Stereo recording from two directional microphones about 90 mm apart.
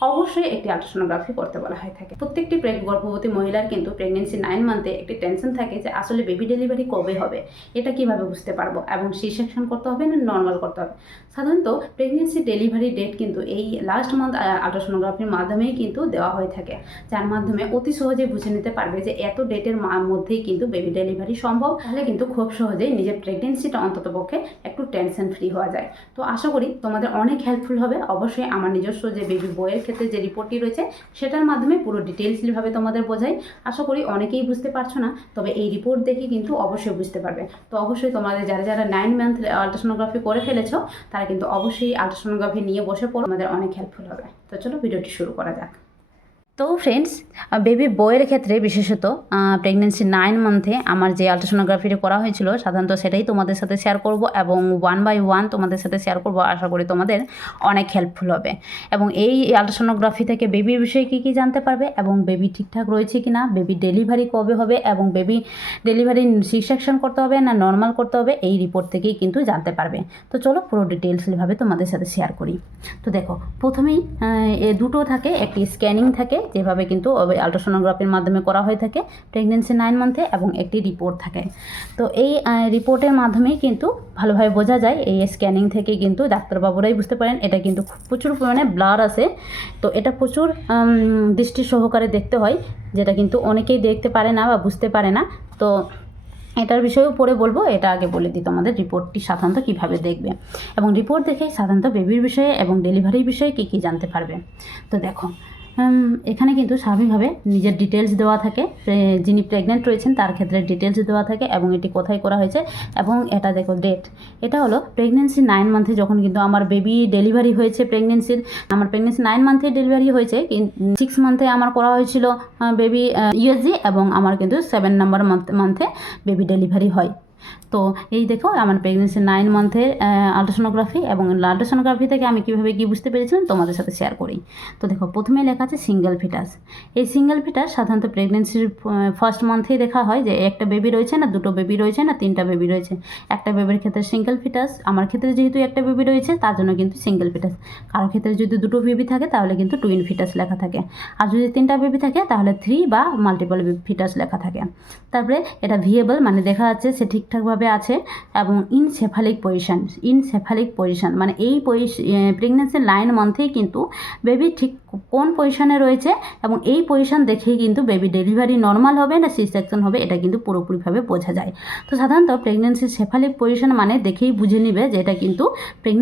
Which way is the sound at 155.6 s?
40° right (ahead or behind).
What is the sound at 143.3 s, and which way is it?
A woman's voice, 50° right (ahead or behind).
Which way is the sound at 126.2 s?
45° right (ahead or behind).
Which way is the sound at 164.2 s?
40° right (ahead or behind).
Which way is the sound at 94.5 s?
40° right (ahead or behind).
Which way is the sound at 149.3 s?
60° right (ahead or behind).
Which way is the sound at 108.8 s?
30° right (ahead or behind).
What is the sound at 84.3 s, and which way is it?
A woman's voice, 50° right (ahead or behind).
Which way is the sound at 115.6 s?
30° right (ahead or behind).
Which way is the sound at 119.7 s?
40° right (ahead or behind).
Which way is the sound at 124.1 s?
45° right (ahead or behind).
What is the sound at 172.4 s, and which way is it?
A woman's voice, 50° right (ahead or behind).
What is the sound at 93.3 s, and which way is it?
A woman's voice, 30° right (ahead or behind).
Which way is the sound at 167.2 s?
55° right (ahead or behind).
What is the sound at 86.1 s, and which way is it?
A woman's voice, 30° right (ahead or behind).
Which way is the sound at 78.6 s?
75° right (ahead or behind).